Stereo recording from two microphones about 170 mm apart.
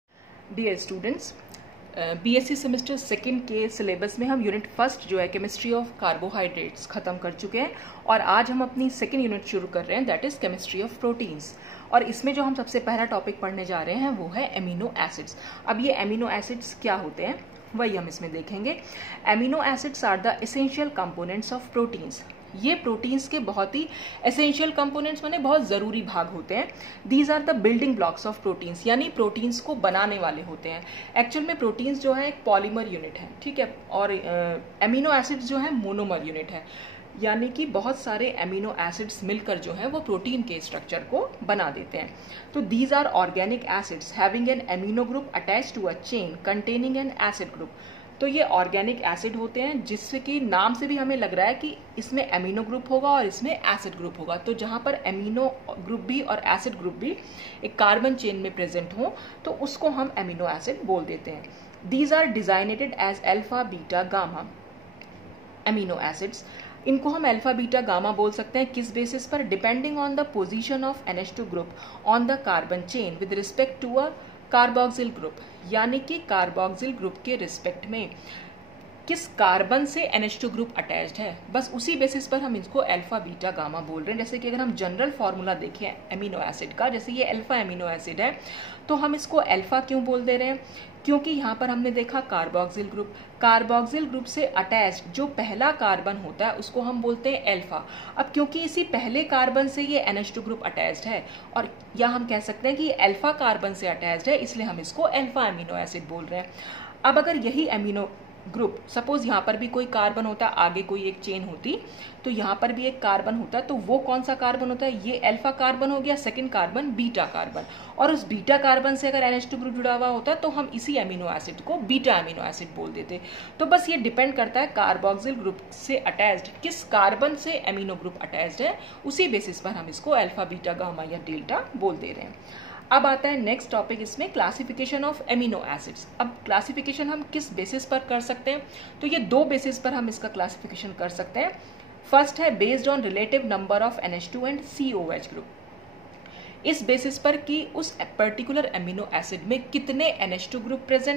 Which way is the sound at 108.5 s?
30° right (ahead or behind).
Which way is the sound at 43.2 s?
25° right (ahead or behind).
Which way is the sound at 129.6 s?
30° right (ahead or behind).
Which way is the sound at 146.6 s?
30° right (ahead or behind).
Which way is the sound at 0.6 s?
15° right (ahead or behind).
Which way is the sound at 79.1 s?
25° right (ahead or behind).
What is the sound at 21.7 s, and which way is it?
A woman's voice, 20° right (ahead or behind).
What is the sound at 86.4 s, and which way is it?
A woman's voice, 35° right (ahead or behind).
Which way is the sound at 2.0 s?
30° right (ahead or behind).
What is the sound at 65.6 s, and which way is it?
A woman's voice, 25° right (ahead or behind).